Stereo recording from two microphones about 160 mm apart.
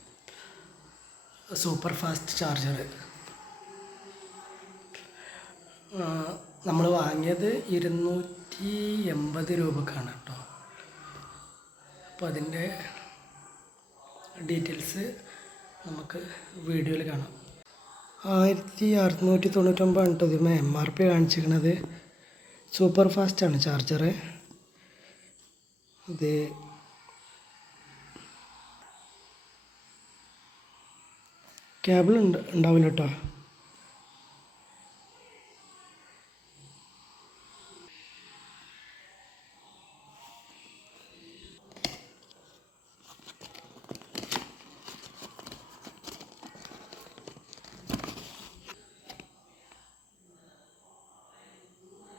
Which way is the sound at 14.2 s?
5° right (ahead or behind).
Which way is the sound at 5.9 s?
10° right (ahead or behind).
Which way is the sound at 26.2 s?
5° right (ahead or behind).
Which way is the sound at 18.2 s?
Centre (ahead or behind).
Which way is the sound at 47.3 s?
15° right (ahead or behind).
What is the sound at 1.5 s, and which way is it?
Speech, 10° right (ahead or behind).